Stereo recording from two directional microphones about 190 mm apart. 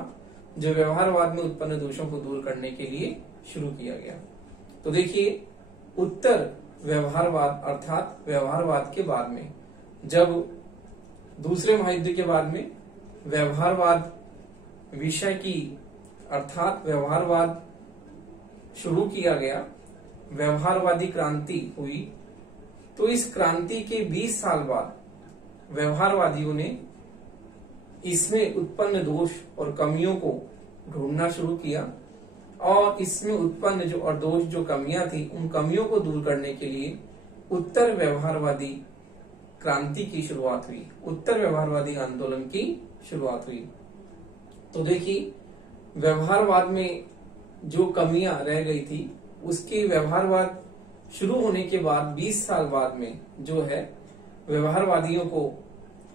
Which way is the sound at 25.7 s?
15° left (ahead or behind).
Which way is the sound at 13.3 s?
20° left (ahead or behind).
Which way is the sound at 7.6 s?
15° left (ahead or behind).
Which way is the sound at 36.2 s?
20° left (ahead or behind).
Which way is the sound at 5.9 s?
20° left (ahead or behind).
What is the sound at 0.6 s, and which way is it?
A man's voice, 20° left (ahead or behind).